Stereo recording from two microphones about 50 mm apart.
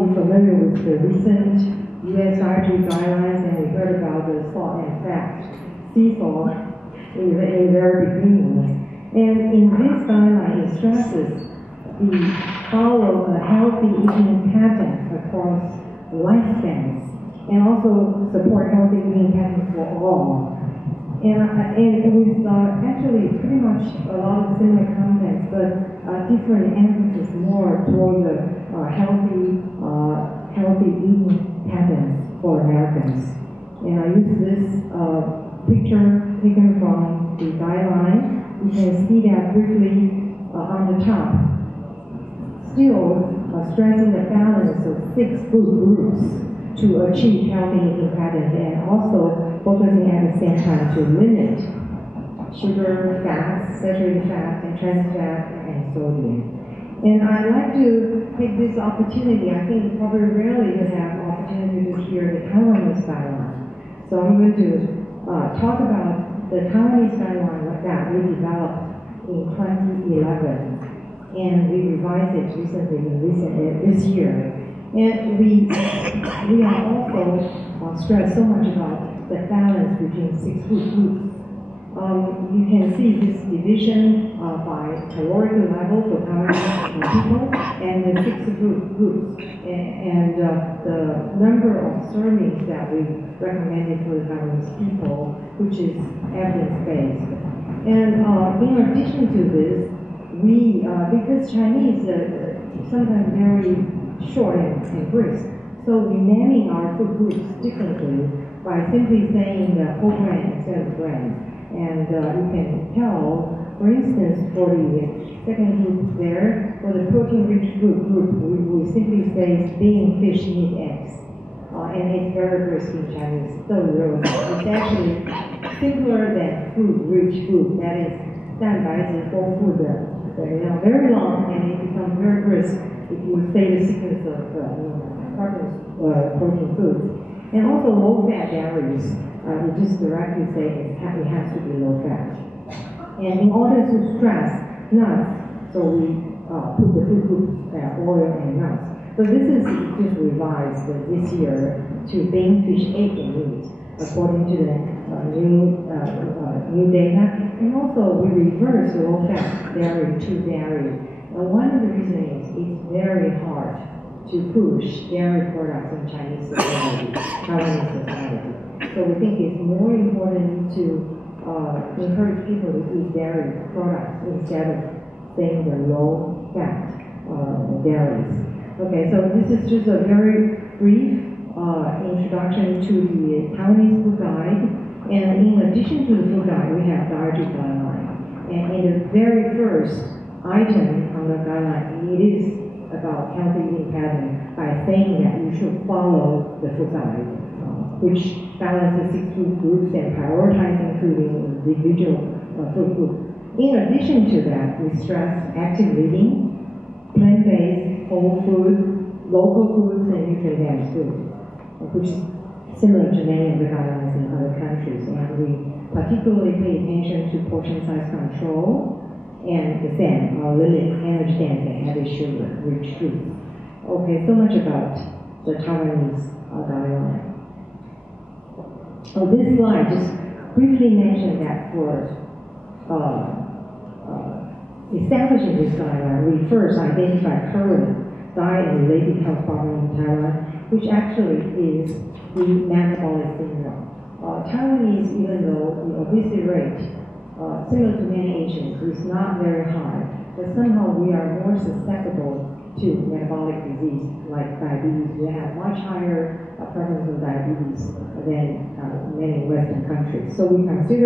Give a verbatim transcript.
Familiar with the recent U S R G guidelines, and we heard about the salt and fat, sea salt, a, a very between ones. And in this guideline, it stresses the follow a healthy eating pattern across lifespans, and also support healthy eating patterns for all. And, uh, and with uh, actually pretty much a lot of similar contents, but uh, different emphasis more toward the uh, healthy, uh, healthy eating patterns for Americans. And I use this uh, picture taken from the guideline. You can see that briefly uh, on the top. Still uh, stressing the balance of six food groups to achieve healthy eating patterns, and also focusing at the same time to limit sugar, fats, saturated fat, and trans fat, and sodium. And I'd like to take this opportunity. I think probably rarely you have opportunity to hear the Taiwanese guideline. So I'm going to uh, talk about the Taiwanese guideline that we developed in twenty eleven, and we revised it recently in recent uh, this year. And we we are also uh, stressed so much about the balance between six food groups. Um, you can see this division uh, by caloric level for Taiwanese people, and the six food groups, and, and uh, the number of servings that we recommended for the Taiwanese people, which is evidence-based. And uh, in addition to this, we uh, because Chinese uh, sometimes very short and, and brisk, so we naming our food groups differently by simply saying the whole grain instead of grain. And uh, you can tell, for instance, for the second group there, for the protein-rich food group, we, we simply say bean, fish, meat, eggs. Uh, and it's very brisk in Chinese. So it's actually simpler than food-rich food. That is, 蛋白质丰富的, you know, very long, and it becomes very brisk if you say the sequence of uh, you know, uh, protein foods. And also low-fat dairies. Uh, you just directly say it has, it has to be low-fat. And in order to stress nuts, so we uh, put the food groups uh, oil and nuts. So this is just revised uh, this year to bean, fish, egg, and meat, according to the uh, new uh, uh, new data. And also we reverse low-fat dairy to dairy. Uh, one of the reasons is it's very hard to push dairy products in Chinese society, Taiwanese society. So we think it's more important to uh, encourage people to eat dairy products instead of saying the low-fat uh, dairies. Okay, so this is just a very brief uh, introduction to the Taiwanese food guide. And in addition to the food guide, we have dietary guideline. And in the very first item on the guideline, it is about healthy eating pattern by saying that you should follow the food guide, uh, which balances six food groups and prioritizing food in individual uh, food group. In addition to that, we stress active eating, plant-based, whole food, local foods, and nutrient-dense food, which is similar to many of the guidelines in other countries. And we particularly pay attention to portion size control, and the same, uh, limit energy dense and heavy sugar rich foods. Okay, so much about the Taiwanese uh, guideline. Oh, this slide just briefly mentioned that for uh, uh, establishing this guideline, we first identified current diet and related health problems in Taiwan, which actually is the metabolic syndrome. Uh, Taiwanese, even though the obesity rate, uh, similar to many Asians, is not very high, but somehow we are more susceptible to metabolic disease like diabetes. We have much higher uh, prevalence of diabetes than uh, many Western countries. So we consider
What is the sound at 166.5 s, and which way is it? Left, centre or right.
Cough, right.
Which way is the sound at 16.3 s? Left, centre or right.
Centre.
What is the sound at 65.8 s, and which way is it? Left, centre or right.
A woman's voice, centre.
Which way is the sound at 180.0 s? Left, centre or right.
Centre.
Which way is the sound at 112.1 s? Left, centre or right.
Centre.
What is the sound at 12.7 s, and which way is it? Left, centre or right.
A woman's voice, centre.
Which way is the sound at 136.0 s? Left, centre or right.
Centre.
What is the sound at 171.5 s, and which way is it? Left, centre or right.
A woman's voice, centre.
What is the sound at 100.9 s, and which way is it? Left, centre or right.
A woman's voice, centre.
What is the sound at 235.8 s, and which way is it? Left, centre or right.
A man's voice, centre.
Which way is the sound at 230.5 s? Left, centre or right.
Centre.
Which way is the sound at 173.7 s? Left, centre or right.
Centre.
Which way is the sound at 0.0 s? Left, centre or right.
Centre.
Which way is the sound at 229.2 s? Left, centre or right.
Centre.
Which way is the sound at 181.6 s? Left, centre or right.
Centre.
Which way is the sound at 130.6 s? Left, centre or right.
Centre.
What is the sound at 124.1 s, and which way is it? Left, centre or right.
A man's voice, right.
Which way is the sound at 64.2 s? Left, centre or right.
Centre.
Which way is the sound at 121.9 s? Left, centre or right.
Centre.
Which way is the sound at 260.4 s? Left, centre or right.
Left.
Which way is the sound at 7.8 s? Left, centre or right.
Centre.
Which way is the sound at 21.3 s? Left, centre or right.
Centre.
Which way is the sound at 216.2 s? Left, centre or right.
Centre.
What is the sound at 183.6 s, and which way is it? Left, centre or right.
A woman's voice, centre.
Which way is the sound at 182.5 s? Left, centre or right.
Centre.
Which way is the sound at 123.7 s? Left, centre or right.
Centre.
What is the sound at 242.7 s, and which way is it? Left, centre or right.
Speech, centre.